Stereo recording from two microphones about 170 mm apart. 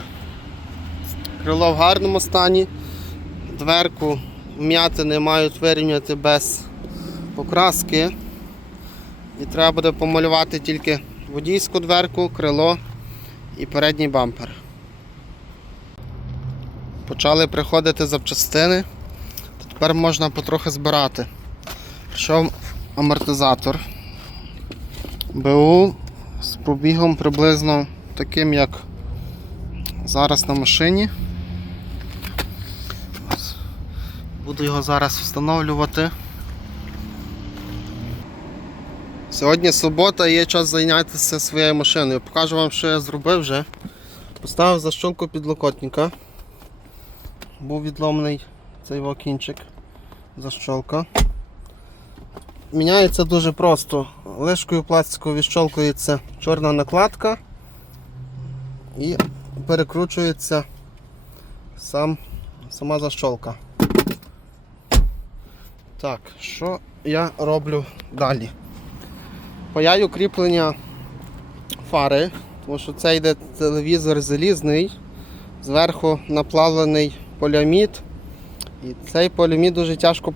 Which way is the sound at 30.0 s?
10° right (ahead or behind).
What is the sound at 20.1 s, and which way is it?
Speech, centre (ahead or behind).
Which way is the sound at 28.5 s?
25° right (ahead or behind).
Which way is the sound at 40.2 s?
Centre (ahead or behind).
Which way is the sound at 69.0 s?
10° left (ahead or behind).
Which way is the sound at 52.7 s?
25° left (ahead or behind).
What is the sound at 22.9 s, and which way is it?
Speech, 20° right (ahead or behind).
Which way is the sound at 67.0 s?
10° right (ahead or behind).